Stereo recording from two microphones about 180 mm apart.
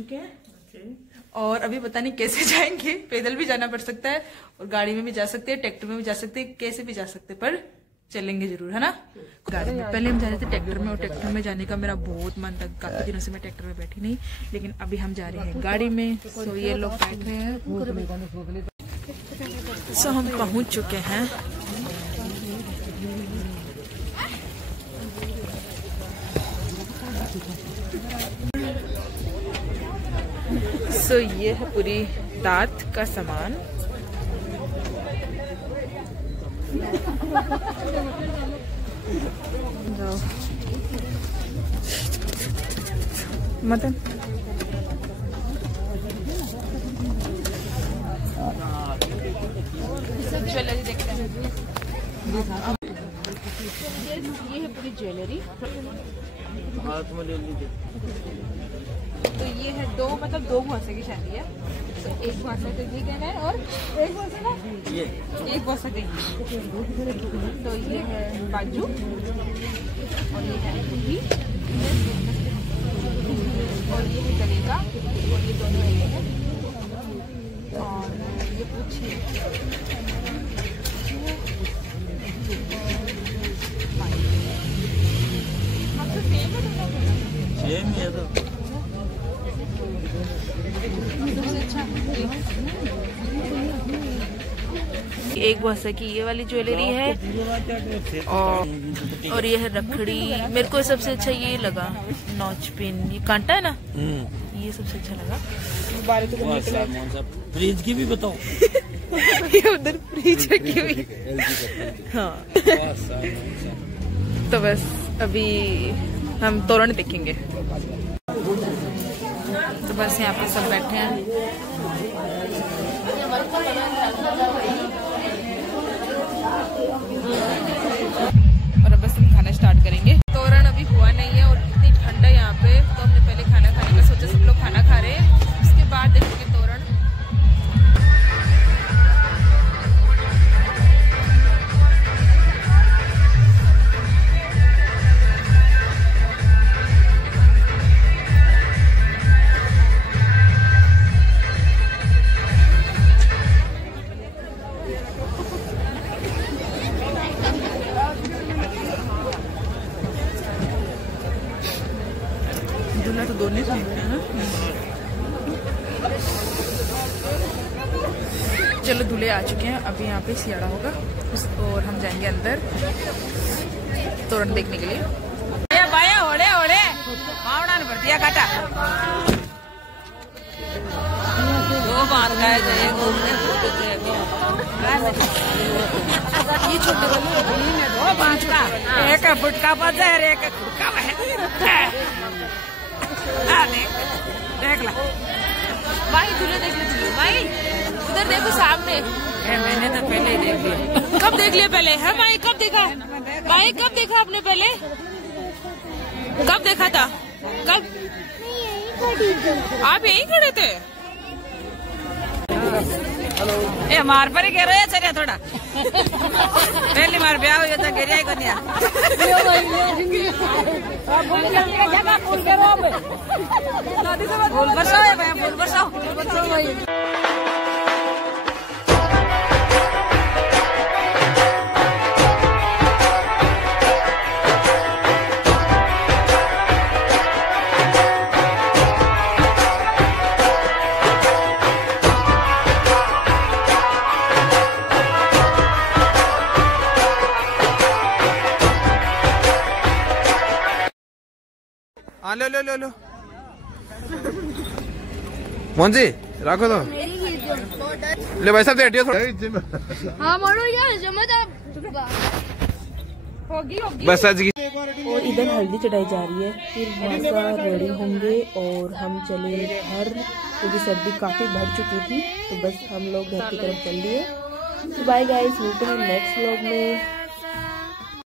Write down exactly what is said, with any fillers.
ठीक है okay. और अभी पता नहीं कैसे जाएंगे, पैदल भी जाना पड़ सकता है और गाड़ी में भी जा सकते हैं, ट्रैक्टर में भी जा सकते हैं, कैसे भी जा सकते हैं, पर चलेंगे जरूर, है ना। गाड़ी में पहले हम जा रहे थे ट्रैक्टर में, और ट्रैक्टर में जाने का मेरा बहुत मन था, काफी दिनों से मैं ट्रैक्टर में बैठी नहीं, लेकिन अभी हम जा रहे हैं गाड़ी में। सो ये लोग बैठ रहे हैं। सो हम पहुंच चुके हैं। सो ये है पूरी दांत का सामान। जाओ मटन ज्वेलरी देखते हैं। ये है पूरी ज्वेलरी, हाथ में ले लीजिए। तो ये है दो, मतलब दो भौसे की शादी है, तो एक भौसा तो ये कहना है और एक भौसा ना ये एक भौसा का ये। तो ये है बाजू और ये है भी, और ये है गले का, और ये दोनों ये है, और ये पूछिए सेम है तो एक भौसा की ये वाली ज्वेलरी है, और और ये है रखड़ी। मेरे को सबसे अच्छा ये लगा नॉच पिन, ये कांटा है ना, ये सबसे अच्छा लगा। फ्रिज की भी बताओ। ये उधर फ्रिज रखी हुई। हाँ तो बस अभी हम तोरण देखेंगे। तो बस यहाँ पे सब बैठे हैं। और अब बस हम खाना स्टार्ट करेंगे। तोरण अभी हुआ नहीं है और इतनी ठंड है यहाँ पे, तो हमने पहले खाना खाने का सोचा, सब लोग खाना खा रहे हैं, उसके बाद देखेंगे तोरण। तो दोनों सुन रहे हैं। चलो दूल्हे आ चुके हैं, अभी यहाँ पे सियाड़ा होगा और हम जाएंगे अंदर तोरण देखने के लिए। बाया ओले ओले मावड़ा ने भर दिया काटा। दो बात है ये घूमने ये छोटे वाले दो बात का, एक बुटका बजा है, एक खुड़का है। देख देख ला भाई, दूल्हे देख ले भाई, उधर देखो सामने। ए, मैंने तो पहले ही देख लिया। कब देख लिया पहले? है भाई कब देखा? भाई कब देखा आपने पहले? कब देखा था? कब? आप यहीं खड़े थे? ए मार पर ही कह रहे चलिए थोड़ा। पहली मार ब्याह हुई तो गिरिया ही कन्या। फूल बरसाओ है, फूल बरसाओ, फूल बरसाओ भाई। हाँ लो लो लो लो मोहन जी रखो तो ले भाई साहब दे हटियो थोड़ा। हाँ मारो यार होगी बस आज की। और इधर हल्दी चढ़ाई जा रही है, फिर मासा रेडी होंगे और हम चले घर, क्योंकि सर्दी काफी बढ़ चुकी थी, तो बस हम लोग घर की तरफ चल दिए। बाय गाइस, मिलते हैं नेक्स्ट व्लॉग में।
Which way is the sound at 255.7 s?
10° left (ahead or behind).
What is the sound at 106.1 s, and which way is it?
Speech, 35° right (ahead or behind).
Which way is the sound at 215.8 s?
35° right (ahead or behind).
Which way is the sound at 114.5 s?
10° left (ahead or behind).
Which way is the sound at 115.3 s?
25° left (ahead or behind).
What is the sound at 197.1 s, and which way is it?
Speech, centre (ahead or behind).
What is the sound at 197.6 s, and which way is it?
Chatter, 20° left (ahead or behind).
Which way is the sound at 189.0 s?
20° left (ahead or behind).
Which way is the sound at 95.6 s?
5° right (ahead or behind).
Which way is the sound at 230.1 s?
Centre (ahead or behind).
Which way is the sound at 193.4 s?
15° left (ahead or behind).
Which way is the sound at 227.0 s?
Centre (ahead or behind).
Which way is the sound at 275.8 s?
20° right (ahead or behind).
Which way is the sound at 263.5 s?
5° left (ahead or behind).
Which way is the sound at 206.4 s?
30° left (ahead or behind).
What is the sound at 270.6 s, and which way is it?
Speech, 40° right (ahead or behind).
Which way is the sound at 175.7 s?
25° left (ahead or behind).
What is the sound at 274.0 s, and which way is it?
Speech, 50° right (ahead or behind).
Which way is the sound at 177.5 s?
20° left (ahead or behind).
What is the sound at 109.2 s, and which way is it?
Speech, 5° left (ahead or behind).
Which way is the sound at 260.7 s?
40° left (ahead or behind).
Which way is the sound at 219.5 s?
25° right (ahead or behind).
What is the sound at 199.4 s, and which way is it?
Speech, 10° left (ahead or behind).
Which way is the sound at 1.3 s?
5° right (ahead or behind).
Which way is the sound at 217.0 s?
10° right (ahead or behind).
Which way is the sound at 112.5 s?
20° left (ahead or behind).